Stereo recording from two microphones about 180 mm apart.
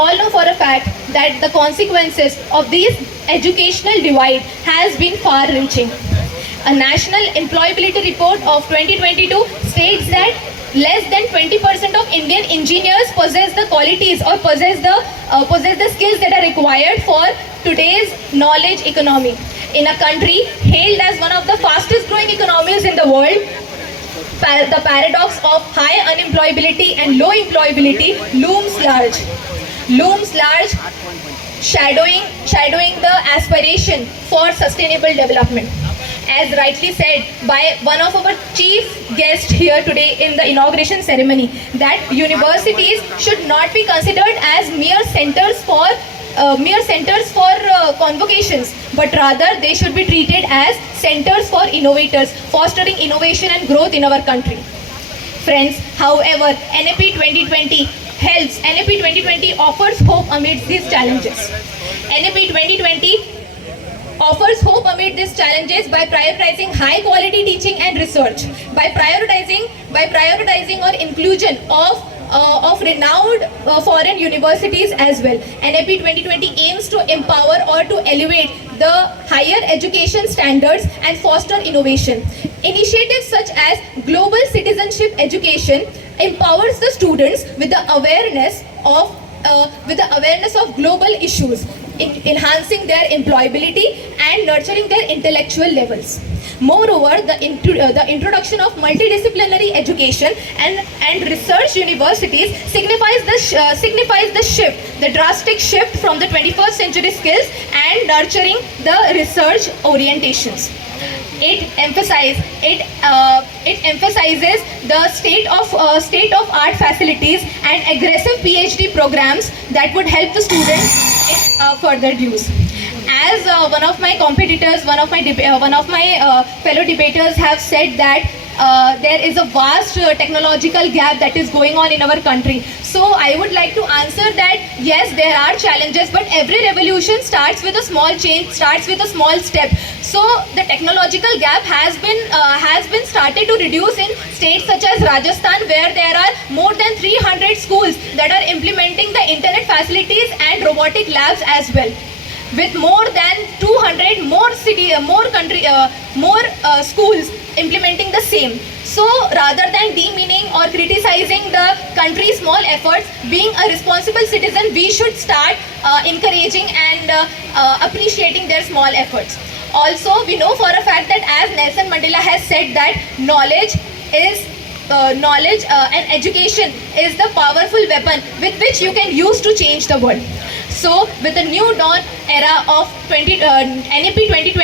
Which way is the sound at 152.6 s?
90° right.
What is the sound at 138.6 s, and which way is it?
A woman's voice, 90° right.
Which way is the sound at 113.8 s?
90° right.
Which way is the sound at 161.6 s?
80° right.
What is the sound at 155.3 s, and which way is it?
A woman's voice, 90° right.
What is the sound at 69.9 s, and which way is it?
A woman's voice, 70° right (ahead or behind).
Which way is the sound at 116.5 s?
85° right.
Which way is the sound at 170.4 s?
75° right (ahead or behind).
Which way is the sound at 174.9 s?
85° right.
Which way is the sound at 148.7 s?
90° right.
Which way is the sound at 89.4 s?
70° right (ahead or behind).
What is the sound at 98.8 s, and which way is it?
A woman's voice, 70° right (ahead or behind).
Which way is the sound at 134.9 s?
90° right.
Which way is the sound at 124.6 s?
80° right.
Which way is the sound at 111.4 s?
90° right.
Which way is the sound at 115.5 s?
85° right.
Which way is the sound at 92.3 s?
65° right (ahead or behind).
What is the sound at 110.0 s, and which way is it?
A woman's voice, 90° right.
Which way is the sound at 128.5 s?
90° right.